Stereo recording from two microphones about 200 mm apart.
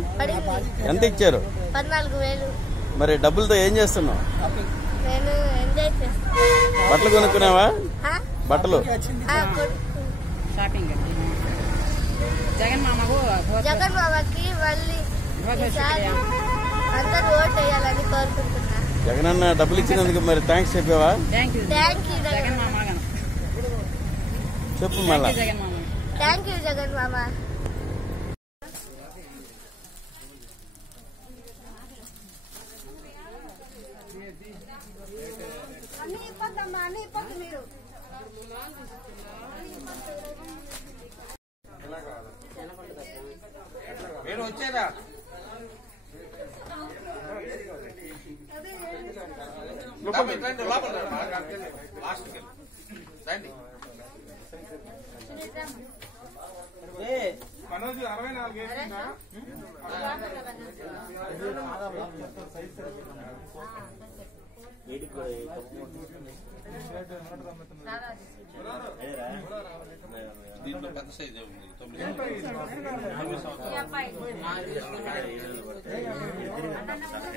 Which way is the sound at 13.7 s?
Centre (ahead or behind).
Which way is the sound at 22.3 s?
50° right (ahead or behind).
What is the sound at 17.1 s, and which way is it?
Music, 20° right (ahead or behind).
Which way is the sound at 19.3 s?
Centre (ahead or behind).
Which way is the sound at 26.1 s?
5° left (ahead or behind).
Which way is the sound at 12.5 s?
45° right (ahead or behind).